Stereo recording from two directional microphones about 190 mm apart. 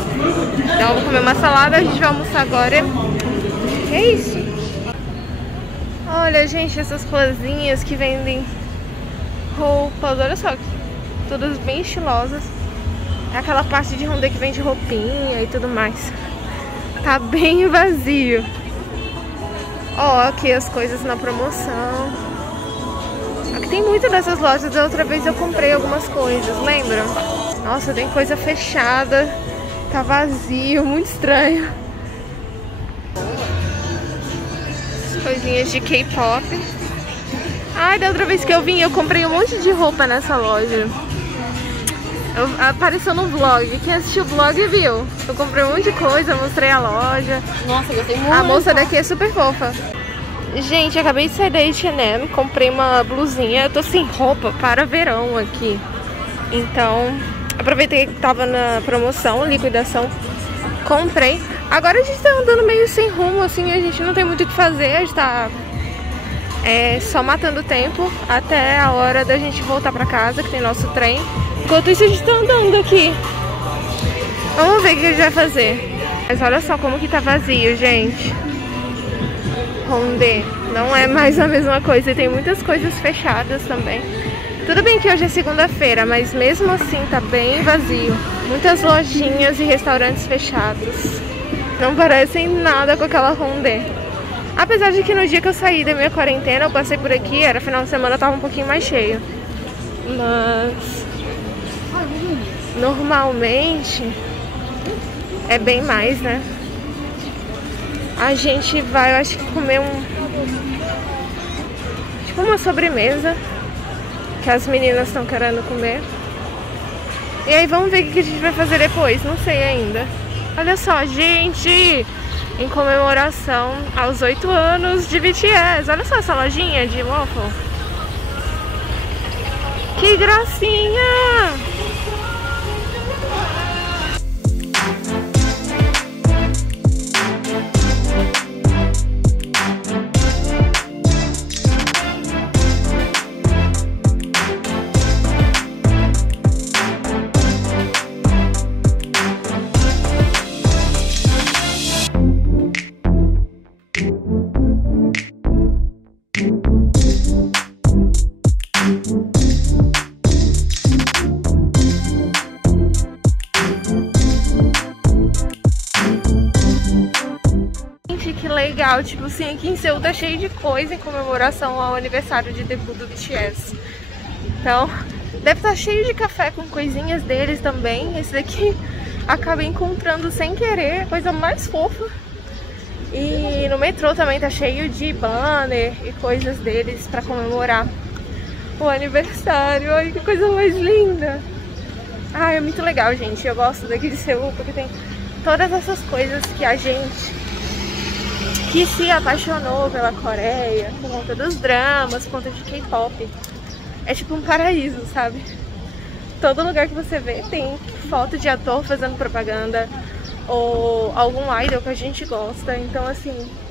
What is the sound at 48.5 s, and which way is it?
Speech, 15° right (ahead or behind).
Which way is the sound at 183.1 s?
10° right (ahead or behind).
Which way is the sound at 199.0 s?
5° right (ahead or behind).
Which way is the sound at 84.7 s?
15° right (ahead or behind).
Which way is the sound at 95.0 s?
15° right (ahead or behind).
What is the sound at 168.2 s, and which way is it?
A woman's voice, 5° right (ahead or behind).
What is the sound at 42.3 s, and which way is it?
Speech, 10° right (ahead or behind).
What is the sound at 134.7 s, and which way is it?
Music, centre (ahead or behind).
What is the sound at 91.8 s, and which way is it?
A woman's voice, 10° right (ahead or behind).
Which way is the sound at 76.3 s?
5° right (ahead or behind).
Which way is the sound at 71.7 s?
30° right (ahead or behind).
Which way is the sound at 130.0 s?
15° right (ahead or behind).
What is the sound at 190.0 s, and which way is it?
Speech, 5° right (ahead or behind).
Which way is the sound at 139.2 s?
Centre (ahead or behind).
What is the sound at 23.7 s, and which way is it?
A woman's voice, 10° right (ahead or behind).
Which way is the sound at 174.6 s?
5° right (ahead or behind).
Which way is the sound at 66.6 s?
15° right (ahead or behind).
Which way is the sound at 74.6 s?
15° right (ahead or behind).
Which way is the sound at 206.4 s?
5° right (ahead or behind).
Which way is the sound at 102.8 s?
15° right (ahead or behind).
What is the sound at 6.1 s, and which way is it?
Speech, 15° right (ahead or behind).